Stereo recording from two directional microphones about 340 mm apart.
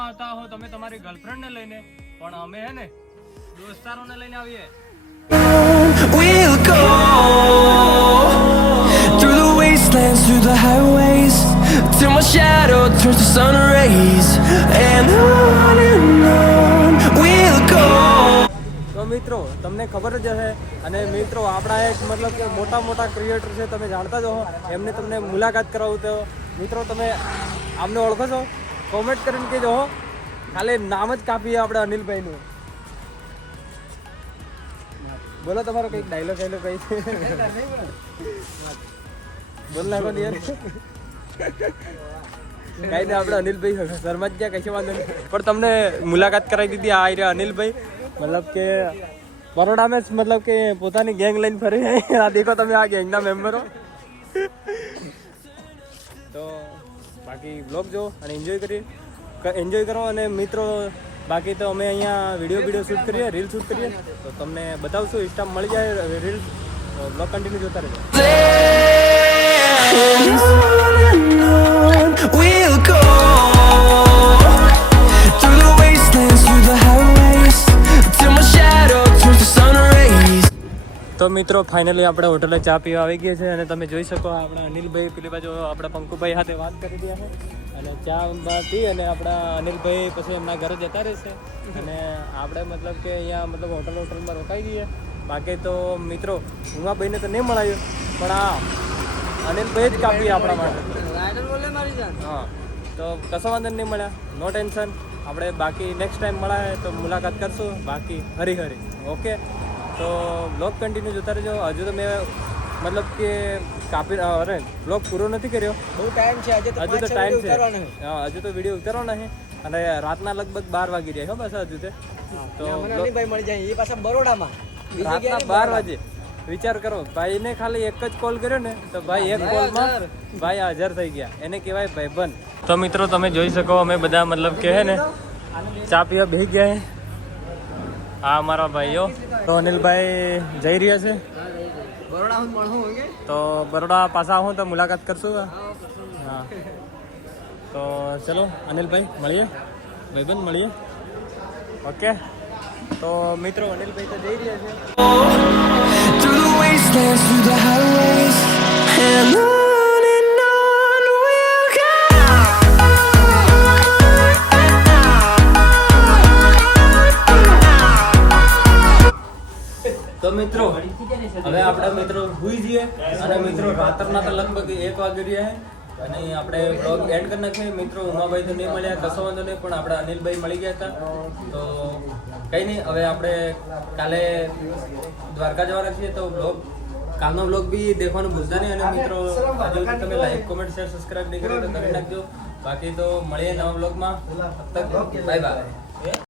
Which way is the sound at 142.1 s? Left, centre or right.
Right.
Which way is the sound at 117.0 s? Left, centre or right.
Centre.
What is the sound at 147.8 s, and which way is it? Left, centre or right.
A man's voice, centre.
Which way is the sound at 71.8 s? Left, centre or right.
Centre.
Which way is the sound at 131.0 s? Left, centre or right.
Centre.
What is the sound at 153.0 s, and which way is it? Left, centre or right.
Speech, centre.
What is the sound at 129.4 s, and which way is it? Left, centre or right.
Speech, centre.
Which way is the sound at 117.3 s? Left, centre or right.
Left.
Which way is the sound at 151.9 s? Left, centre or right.
Centre.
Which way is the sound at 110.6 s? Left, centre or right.
Centre.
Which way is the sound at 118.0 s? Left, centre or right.
Centre.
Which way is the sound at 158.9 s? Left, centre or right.
Centre.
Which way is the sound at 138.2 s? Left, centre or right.
Centre.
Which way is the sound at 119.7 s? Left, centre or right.
Centre.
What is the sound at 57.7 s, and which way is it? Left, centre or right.
Speech, centre.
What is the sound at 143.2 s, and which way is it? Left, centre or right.
A man's voice, centre.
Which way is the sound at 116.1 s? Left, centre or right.
Left.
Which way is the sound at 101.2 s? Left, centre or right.
Centre.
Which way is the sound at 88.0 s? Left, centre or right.
Centre.